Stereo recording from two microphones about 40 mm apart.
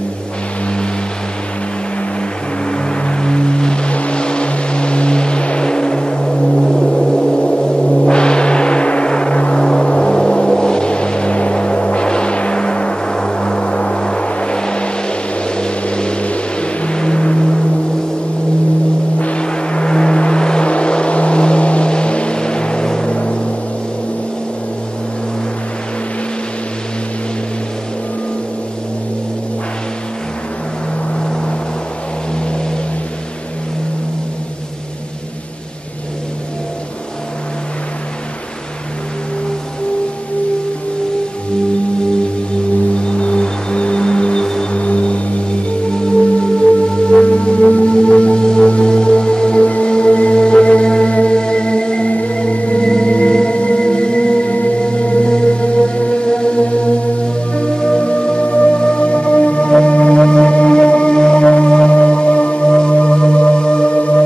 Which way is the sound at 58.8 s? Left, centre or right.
Left.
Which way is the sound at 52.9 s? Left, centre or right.
Left.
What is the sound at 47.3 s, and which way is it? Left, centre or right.
Singing bowl, left.